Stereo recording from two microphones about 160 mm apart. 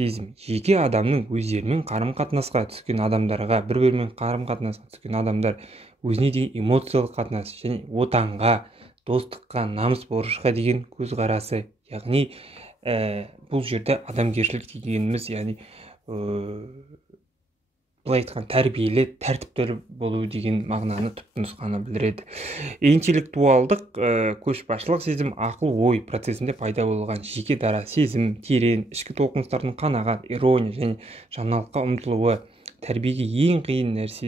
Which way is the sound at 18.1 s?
40° right (ahead or behind).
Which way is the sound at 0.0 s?
40° right (ahead or behind).